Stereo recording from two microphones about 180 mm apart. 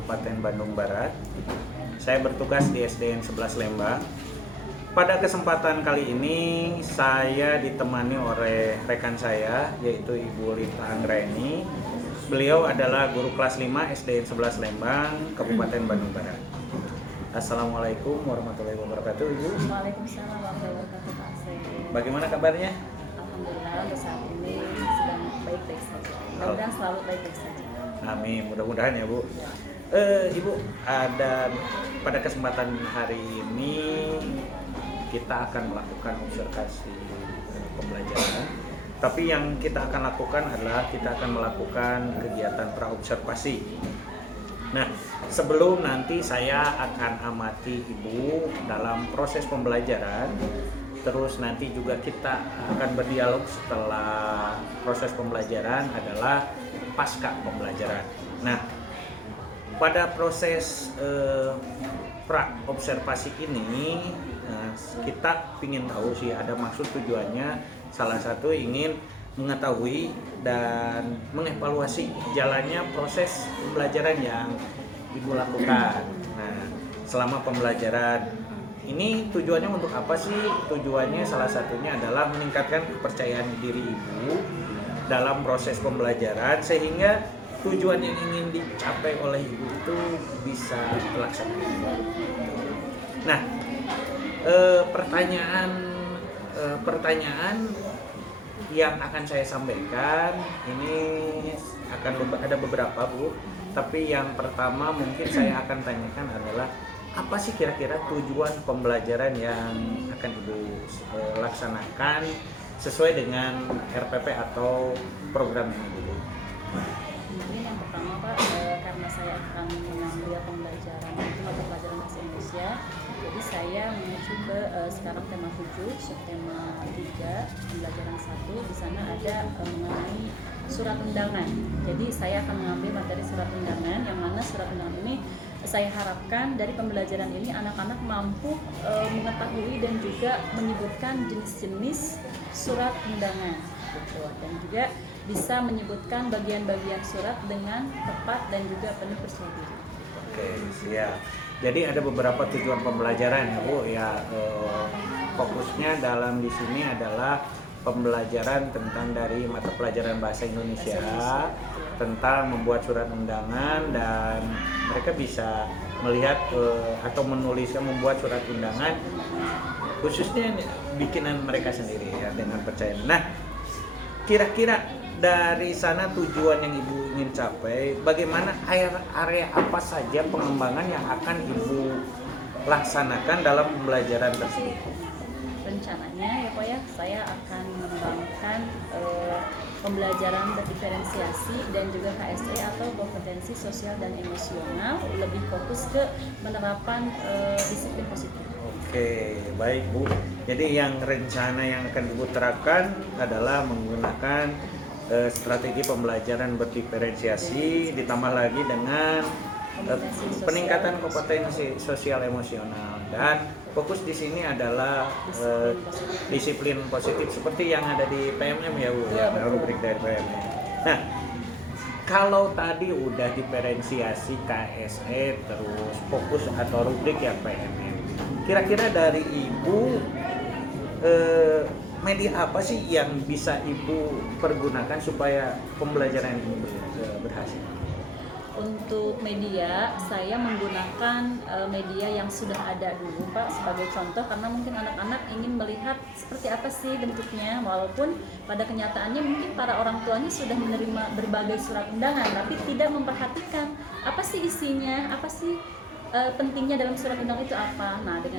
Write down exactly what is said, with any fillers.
Kabupaten Bandung Barat. Saya bertugas di S D N sebelas Lembang. Pada kesempatan kali ini saya ditemani oleh rekan saya yaitu Ibu Lita Anggraini. Beliau adalah guru kelas lima S D N sebelas Lembang, Kabupaten Bandung Barat. Assalamualaikum warahmatullahi wabarakatuh, Ibu. Waalaikumsalam warahmatullahi wabarakatuh. Bagaimana kabarnya? Alhamdulillah untuk saat ini sedang baik-baik saja. Mudah-mudahan selalu baik-baik saja. Amin, mudah-mudahan ya, Bu. Eh, Ibu, ada pada kesempatan hari ini kita akan melakukan observasi eh, pembelajaran. Tapi yang kita akan lakukan adalah kita akan melakukan kegiatan praobservasi. Nah, sebelum nanti saya akan amati Ibu dalam proses pembelajaran, terus nanti juga kita akan berdialog setelah proses pembelajaran adalah pasca pembelajaran. Nah, pada proses eh, pra-observasi ini nah, kita ingin tahu sih ada maksud tujuannya, salah satu ingin mengetahui dan mengevaluasi jalannya proses pembelajaran yang Ibu lakukan. Nah, selama pembelajaran ini tujuannya untuk apa sih? Tujuannya salah satunya adalah meningkatkan kepercayaan diri Ibu dalam proses pembelajaran sehingga tujuan yang ingin dicapai oleh Ibu itu bisa terlaksana. Nah, e, pertanyaan e, pertanyaan yang akan saya sampaikan ini akan ada beberapa, Bu. Tapi yang pertama mungkin saya akan tanyakan adalah apa sih kira-kira tujuan pembelajaran yang akan Ibu e, laksanakan sesuai dengan R P P atau program ini, Bu? Mungkin yang pertama, Pak, eh, karena saya akan mengambil pembelajaran itu mata pelajaran bahasa Indonesia, jadi saya menuju ke eh, sekarang tema tujuh, subtema tiga, pembelajaran satu. Di sana ada eh, mengenai surat undangan. Jadi saya akan mengambil materi surat undangan, yang mana surat undangan ini saya harapkan dari pembelajaran ini anak-anak mampu eh, mengetahui dan juga menyebutkan jenis-jenis surat undangan, gitu. Dan juga bisa menyebutkan bagian-bagian surat dengan tepat dan juga penuh percaya diri. Oke, siap. Jadi ada beberapa tujuan pembelajaran ya, Bu. Ya, eh, fokusnya dalam di sini adalah pembelajaran tentang dari mata pelajaran bahasa Indonesia, bahasa Indonesia tentang membuat surat undangan, dan mereka bisa melihat eh, atau menuliskan membuat surat undangan khususnya bikinan mereka sendiri ya dengan percaya. Nah, kira-kira dari sana tujuan yang Ibu ingin capai, bagaimana area apa saja pengembangan yang akan Ibu laksanakan dalam pembelajaran tersebut? Rencananya ya Pak ya, saya akan mengembangkan eh, pembelajaran berdiferensiasi dan juga K S E atau kompetensi sosial dan emosional, lebih fokus ke penerapan eh, disiplin positif. Oke, baik Bu. Jadi yang rencana yang akan Ibu terapkan adalah menggunakan uh, strategi pembelajaran berdiferensiasi ditambah lagi dengan uh, peningkatan kompetensi sosial emosional, dan fokus di sini adalah uh, disiplin positif seperti yang ada di P M M ya Bu, ya, rubrik dari P M M. Nah, kalau tadi udah diferensiasi K S E terus fokus atau rubrik yang P M M, kira-kira dari Ibu eh, media apa sih yang bisa Ibu pergunakan supaya pembelajaran ini berhasil? Untuk media, saya menggunakan uh, media yang sudah ada dulu Pak sebagai contoh, karena mungkin anak-anak ingin melihat seperti apa sih bentuknya, walaupun pada kenyataannya mungkin para orang tuanya sudah menerima berbagai surat undangan tapi tidak memperhatikan apa sih isinya, apa sih uh, pentingnya dalam surat undangan itu apa. Nah, dengan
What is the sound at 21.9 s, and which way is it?
Speech, 15° left (ahead or behind).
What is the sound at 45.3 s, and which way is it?
Speech, 20° left (ahead or behind).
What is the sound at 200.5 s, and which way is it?
Speech, 15° left (ahead or behind).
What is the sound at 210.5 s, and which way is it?
Speech, 20° left (ahead or behind).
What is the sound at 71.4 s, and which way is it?
A man's voice, 20° left (ahead or behind).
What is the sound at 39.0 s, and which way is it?
Speech, 15° left (ahead or behind).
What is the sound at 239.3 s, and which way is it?
A woman's voice, 25° right (ahead or behind).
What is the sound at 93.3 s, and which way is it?
Speech, 20° left (ahead or behind).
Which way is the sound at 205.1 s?
15° left (ahead or behind).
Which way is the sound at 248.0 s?
20° right (ahead or behind).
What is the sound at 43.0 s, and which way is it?
Speech, 20° left (ahead or behind).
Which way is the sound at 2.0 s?
15° left (ahead or behind).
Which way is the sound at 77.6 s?
15° left (ahead or behind).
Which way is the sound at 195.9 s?
20° right (ahead or behind).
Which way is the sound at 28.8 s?
15° left (ahead or behind).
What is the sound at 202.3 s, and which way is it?
Speech, 15° left (ahead or behind).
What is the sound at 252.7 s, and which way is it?
A woman's voice, 20° right (ahead or behind).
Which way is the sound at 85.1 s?
15° left (ahead or behind).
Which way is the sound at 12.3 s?
15° left (ahead or behind).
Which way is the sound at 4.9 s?
15° left (ahead or behind).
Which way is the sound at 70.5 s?
15° left (ahead or behind).